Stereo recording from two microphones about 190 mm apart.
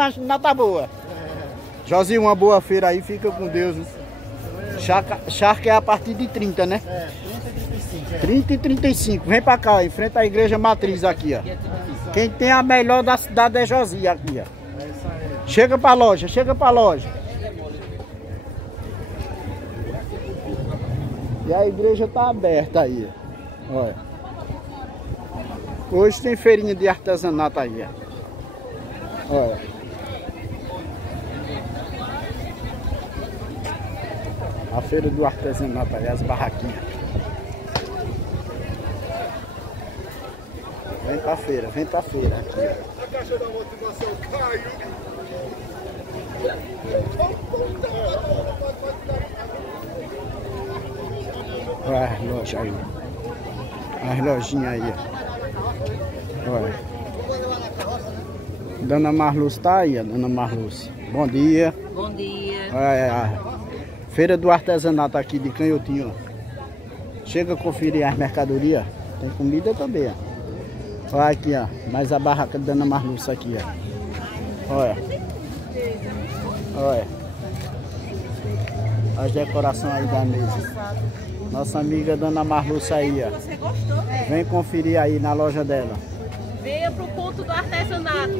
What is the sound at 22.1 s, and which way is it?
Speech, 30° right (ahead or behind).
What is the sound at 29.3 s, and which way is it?
Speech, 30° left (ahead or behind).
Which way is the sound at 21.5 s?
20° right (ahead or behind).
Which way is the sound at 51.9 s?
5° left (ahead or behind).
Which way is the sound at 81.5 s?
10° right (ahead or behind).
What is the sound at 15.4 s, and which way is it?
Speech, centre (ahead or behind).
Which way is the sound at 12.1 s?
15° left (ahead or behind).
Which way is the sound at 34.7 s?
25° left (ahead or behind).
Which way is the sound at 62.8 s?
Centre (ahead or behind).